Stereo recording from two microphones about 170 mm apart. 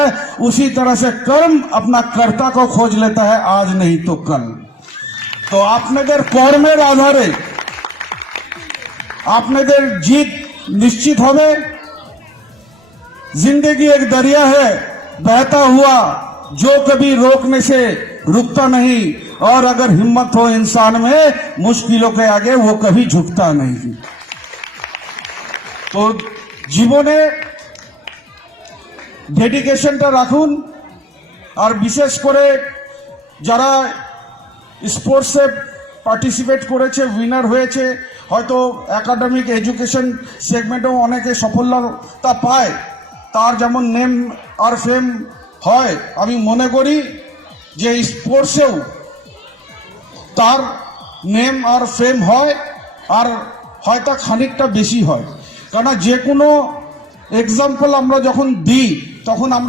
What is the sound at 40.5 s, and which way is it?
Speech, 35° left (ahead or behind).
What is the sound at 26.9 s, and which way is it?
A man's voice, 35° left (ahead or behind).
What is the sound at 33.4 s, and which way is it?
A man's voice, 35° left (ahead or behind).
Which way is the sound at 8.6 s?
45° left (ahead or behind).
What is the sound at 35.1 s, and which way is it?
A man's voice, 35° left (ahead or behind).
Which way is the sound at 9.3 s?
35° left (ahead or behind).